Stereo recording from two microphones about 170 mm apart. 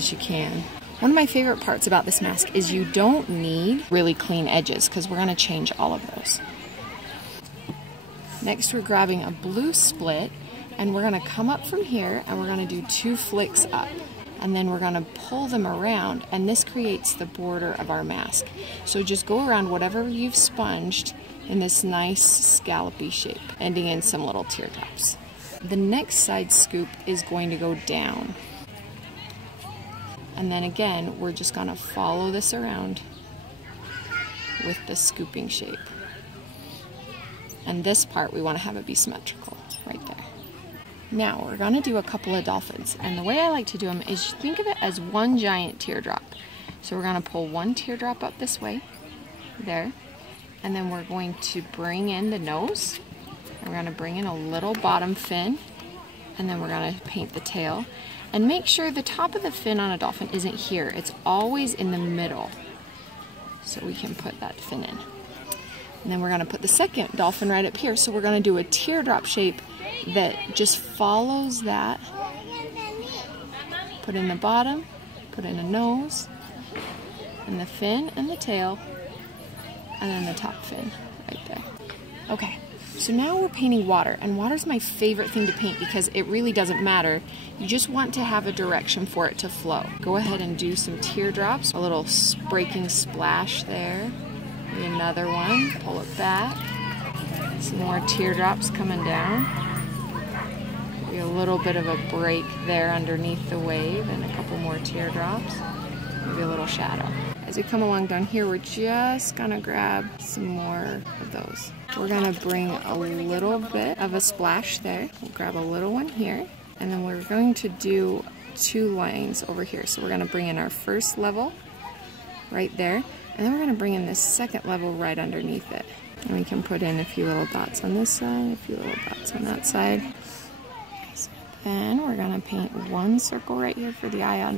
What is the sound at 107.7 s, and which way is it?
A woman's voice, 55° right (ahead or behind).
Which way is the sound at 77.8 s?
35° right (ahead or behind).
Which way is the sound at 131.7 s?
45° right (ahead or behind).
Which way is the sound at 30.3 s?
40° right (ahead or behind).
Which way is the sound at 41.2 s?
40° right (ahead or behind).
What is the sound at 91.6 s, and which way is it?
Speech, 40° right (ahead or behind).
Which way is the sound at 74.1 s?
40° right (ahead or behind).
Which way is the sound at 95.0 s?
35° right (ahead or behind).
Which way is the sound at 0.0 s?
50° right (ahead or behind).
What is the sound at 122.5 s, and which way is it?
Speech, 50° right (ahead or behind).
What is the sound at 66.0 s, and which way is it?
Speech, 40° right (ahead or behind).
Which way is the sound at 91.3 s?
30° right (ahead or behind).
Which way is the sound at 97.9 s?
15° right (ahead or behind).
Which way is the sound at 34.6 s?
40° right (ahead or behind).